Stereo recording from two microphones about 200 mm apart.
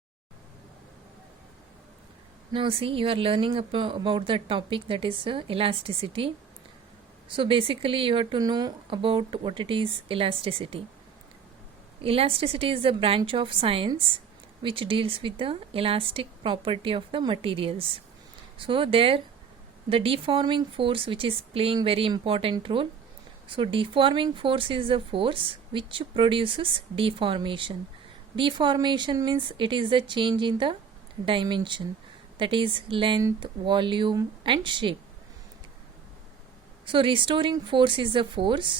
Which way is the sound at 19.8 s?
25° right (ahead or behind).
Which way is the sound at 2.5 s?
25° right (ahead or behind).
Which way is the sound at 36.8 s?
25° right (ahead or behind).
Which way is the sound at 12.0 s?
30° right (ahead or behind).